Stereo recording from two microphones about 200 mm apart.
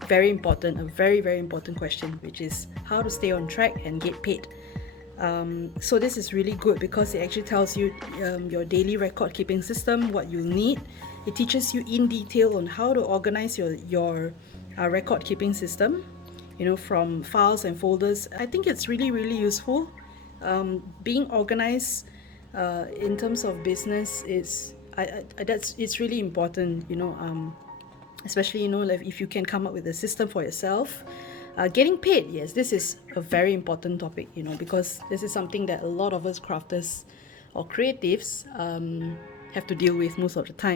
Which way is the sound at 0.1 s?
50° left (ahead or behind).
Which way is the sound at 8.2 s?
50° left (ahead or behind).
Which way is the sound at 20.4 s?
50° left (ahead or behind).